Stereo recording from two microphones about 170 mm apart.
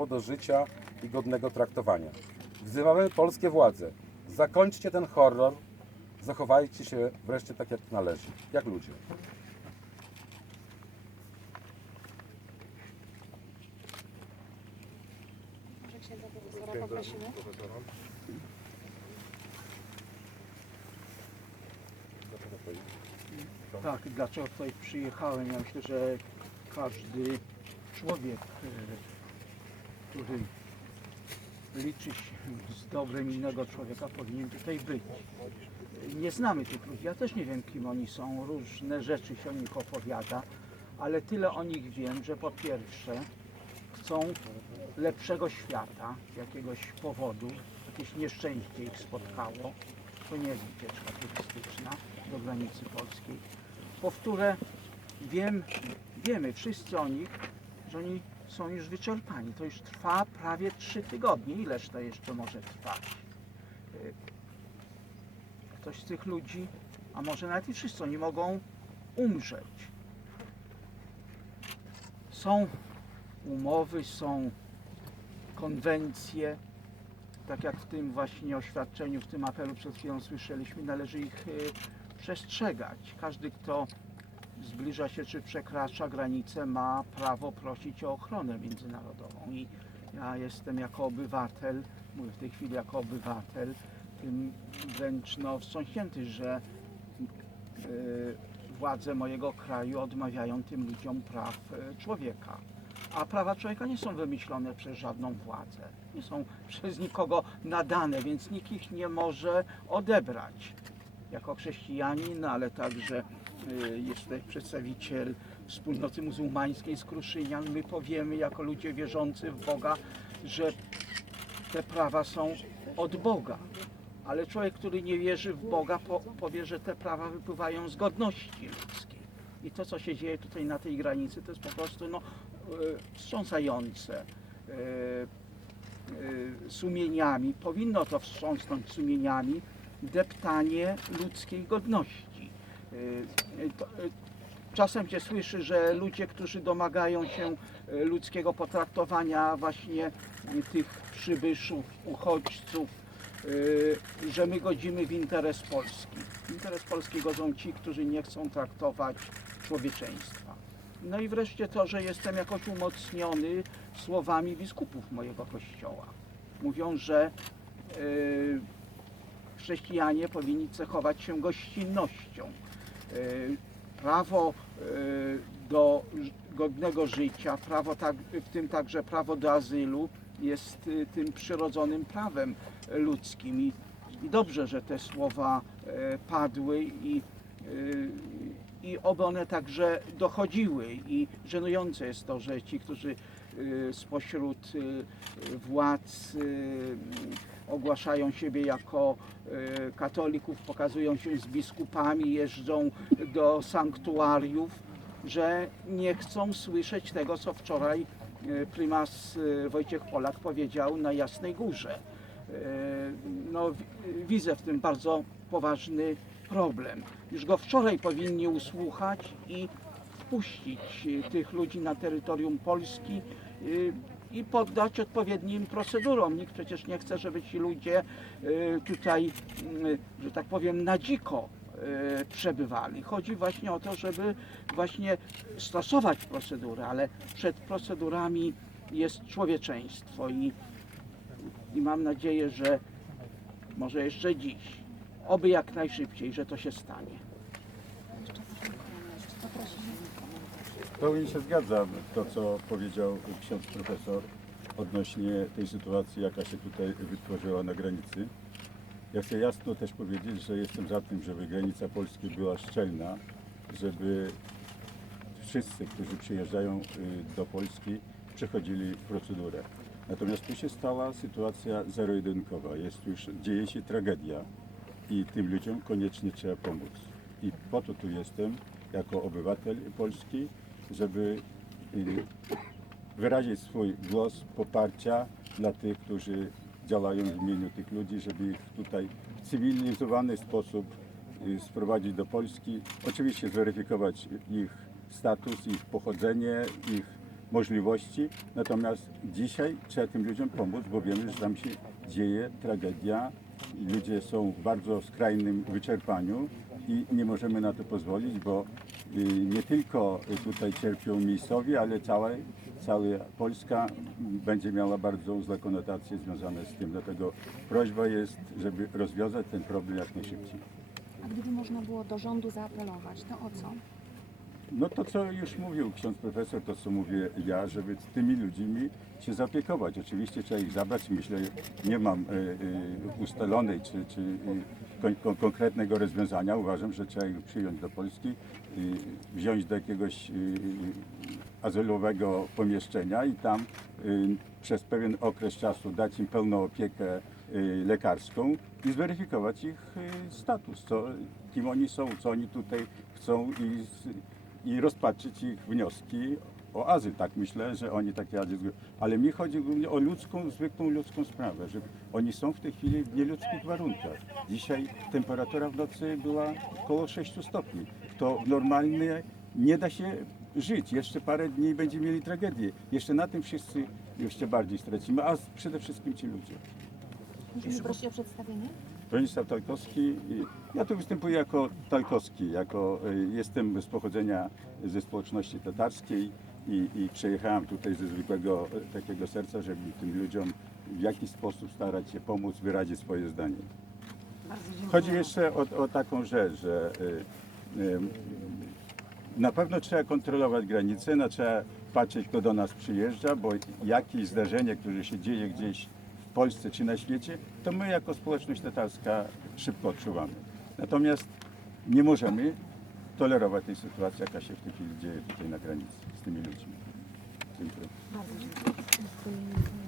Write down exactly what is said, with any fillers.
do życia i godnego traktowania. Wzywamy polskie władze. Zakończcie ten horror. Zachowajcie się wreszcie tak, jak należy. Jak ludzie. Może księdza profesora poprosimy. Tak, dlaczego tutaj przyjechałem? Ja myślę, że każdy człowiek, który liczy się z dobrem innego człowieka, powinien tutaj być. Nie znamy tych ludzi, ja też nie wiem, kim oni są, różne rzeczy się o nich opowiada, ale tyle o nich wiem, że po pierwsze chcą lepszego świata, z jakiegoś powodu, jakieś nieszczęście ich spotkało, to nie jest wycieczka turystyczna do granicy polskiej. Powtórzę, wiem, wiemy wszyscy o nich, że oni są już wyczerpani. To już trwa prawie trzy tygodnie. Ileż to jeszcze może trwać? Ktoś z tych ludzi, a może nawet i wszyscy, oni mogą umrzeć. Są umowy, są konwencje, tak jak w tym właśnie oświadczeniu, w tym apelu przed chwilą słyszeliśmy, należy ich przestrzegać. Każdy, kto zbliża się czy przekracza granicę, ma prawo prosić o ochronę międzynarodową. I ja jestem jako obywatel, mówię w tej chwili jako obywatel, tym wręcz no, wstrząśnięty, że yy, władze mojego kraju odmawiają tym ludziom praw yy, człowieka. A prawa człowieka nie są wymyślone przez żadną władzę. Nie są przez nikogo nadane, więc nikt ich nie może odebrać. Jako chrześcijanin, ale także y, jest tutaj przedstawiciel wspólnoty muzułmańskiej z Kruszynian, my powiemy jako ludzie wierzący w Boga, że te prawa są od Boga. Ale człowiek, który nie wierzy w Boga, po, powie, że te prawa wypływają z godności ludzkiej. I to, co się dzieje tutaj na tej granicy, to jest po prostu no, y, wstrząsające. Y, y, sumieniami, powinno to wstrząsnąć sumieniami, deptanie ludzkiej godności. Czasem się słyszy, że ludzie, którzy domagają się ludzkiego potraktowania właśnie tych przybyszów, uchodźców, że my godzimy w interes Polski. W interes Polski godzą ci, którzy nie chcą traktować człowieczeństwa. No i wreszcie to, że jestem jakoś umocniony słowami biskupów mojego kościoła. Mówią, że yy, chrześcijanie powinni cechować się gościnnością. Prawo do godnego życia, prawo tak, w tym także prawo do azylu jest tym przyrodzonym prawem ludzkim. I, i dobrze, że te słowa padły i, i oby one także dochodziły. I żenujące jest to, że ci, którzy spośród władz ogłaszają siebie jako y, katolików, pokazują się z biskupami, jeżdżą do sanktuariów, że nie chcą słyszeć tego, co wczoraj y, prymas y, Wojciech Polak powiedział na Jasnej Górze, no, widzę w tym bardzo poważny problem. Już go wczoraj powinni usłuchać i wpuścić tych ludzi na terytorium Polski i poddać odpowiednim procedurom. Nikt przecież nie chce, żeby ci ludzie tutaj, że tak powiem, na dziko przebywali. Chodzi właśnie o to, żeby właśnie stosować procedury, ale przed procedurami jest człowieczeństwo i, i mam nadzieję, że może jeszcze dziś, oby jak najszybciej, że to się stanie. W pełni się zgadzam to, co powiedział ksiądz profesor odnośnie tej sytuacji, jaka się tutaj wytworzyła na granicy. Ja chcę jasno też powiedzieć, że jestem za tym, żeby granica Polski była szczelna, żeby wszyscy, którzy przyjeżdżają do Polski, przechodzili procedurę. Natomiast tu się stała sytuacja zero-jedynkowa. Jest już, dzieje się tragedia i tym ludziom koniecznie trzeba pomóc. I po to tu jestem, jako obywatel polski, żeby wyrazić swój głos poparcia dla tych, którzy działają w imieniu tych ludzi, żeby ich tutaj w cywilizowany sposób sprowadzić do Polski. Oczywiście zweryfikować ich status, ich pochodzenie, ich możliwości. Natomiast dzisiaj trzeba tym ludziom pomóc, bo wiemy, że tam się dzieje tragedia. Ludzie są w bardzo skrajnym wyczerpaniu i nie możemy na to pozwolić, bo nie tylko tutaj cierpią miejscowi, ale cała, cała Polska będzie miała bardzo złe konotacje związane z tym. Dlatego prośba jest, żeby rozwiązać ten problem jak najszybciej. A gdyby można było do rządu zaapelować, to o co? No to, co już mówił ksiądz profesor, to co mówię ja, żeby tymi ludźmi się zaopiekować. Oczywiście trzeba ich zabrać, myślę, nie mam y, y, ustalonej czy, czy y, kon, konkretnego rozwiązania. Uważam, że trzeba ich przyjąć do Polski, y, wziąć do jakiegoś y, y, azylowego pomieszczenia i tam y, przez pewien okres czasu dać im pełną opiekę y, lekarską i zweryfikować ich y, status, co, kim oni są, co oni tutaj chcą i i rozpatrzyć ich wnioski o azyl. Tak myślę, że oni takie azyl... Ale mi chodzi głównie o ludzką, zwykłą ludzką sprawę, że oni są w tej chwili w nieludzkich warunkach. Dzisiaj temperatura w nocy była około sześciu stopni. To normalnie nie da się żyć. Jeszcze parę dni będziemy mieli tragedię. Jeszcze na tym wszyscy jeszcze bardziej stracimy, a przede wszystkim ci ludzie. Musimy prosić o przedstawienie? Bronisław Talkowski. Ja tu występuję jako Talkowski, jako, jestem z pochodzenia ze społeczności tatarskiej i, i przyjechałem tutaj ze zwykłego takiego serca, żeby tym ludziom w jakiś sposób starać się pomóc, wyrazić swoje zdanie. Chodzi jeszcze o, o taką rzecz, że y, y, na pewno trzeba kontrolować granice, no, trzeba patrzeć, kto do nas przyjeżdża, bo jakieś zdarzenie, które się dzieje gdzieś w Polsce czy na świecie, to my jako społeczność tatarska szybko odczuwamy. Natomiast nie możemy tolerować tej sytuacji, jaka się w tej chwili dzieje tutaj na granicy z tymi ludźmi. Dziękuję.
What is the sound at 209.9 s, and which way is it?
Speech, centre (ahead or behind).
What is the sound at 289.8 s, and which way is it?
Speech, centre (ahead or behind).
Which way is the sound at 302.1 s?
5° left (ahead or behind).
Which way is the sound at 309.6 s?
5° left (ahead or behind).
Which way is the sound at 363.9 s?
55° left (ahead or behind).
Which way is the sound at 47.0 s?
Centre (ahead or behind).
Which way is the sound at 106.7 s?
Centre (ahead or behind).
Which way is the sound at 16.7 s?
30° left (ahead or behind).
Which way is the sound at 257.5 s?
Centre (ahead or behind).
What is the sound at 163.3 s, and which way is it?
Speech, 10° left (ahead or behind).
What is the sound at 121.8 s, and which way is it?
Speech, centre (ahead or behind).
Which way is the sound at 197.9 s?
Centre (ahead or behind).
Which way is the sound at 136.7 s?
Centre (ahead or behind).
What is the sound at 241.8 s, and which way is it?
Speech, 5° left (ahead or behind).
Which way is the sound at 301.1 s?
30° left (ahead or behind).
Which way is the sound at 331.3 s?
25° left (ahead or behind).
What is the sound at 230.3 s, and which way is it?
Speech, 5° left (ahead or behind).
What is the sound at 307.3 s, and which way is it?
Speech, 5° left (ahead or behind).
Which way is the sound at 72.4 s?
Centre (ahead or behind).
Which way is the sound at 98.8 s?
Centre (ahead or behind).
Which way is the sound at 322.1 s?
30° left (ahead or behind).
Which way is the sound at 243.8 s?
5° left (ahead or behind).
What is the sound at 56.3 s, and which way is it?
Speech, 5° left (ahead or behind).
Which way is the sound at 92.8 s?
Centre (ahead or behind).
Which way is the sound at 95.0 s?
Centre (ahead or behind).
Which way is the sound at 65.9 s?
Centre (ahead or behind).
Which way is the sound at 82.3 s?
Centre (ahead or behind).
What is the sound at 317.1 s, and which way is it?
Speech, 10° left (ahead or behind).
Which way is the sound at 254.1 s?
15° left (ahead or behind).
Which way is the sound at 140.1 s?
5° left (ahead or behind).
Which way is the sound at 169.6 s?
Centre (ahead or behind).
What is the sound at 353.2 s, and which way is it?
Speech, centre (ahead or behind).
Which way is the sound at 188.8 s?
5° left (ahead or behind).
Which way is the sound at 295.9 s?
10° left (ahead or behind).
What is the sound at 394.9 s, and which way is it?
Speech, 5° right (ahead or behind).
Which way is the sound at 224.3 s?
5° left (ahead or behind).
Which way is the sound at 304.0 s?
5° left (ahead or behind).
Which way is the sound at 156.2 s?
15° left (ahead or behind).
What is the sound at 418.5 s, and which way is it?
Speech, 35° left (ahead or behind).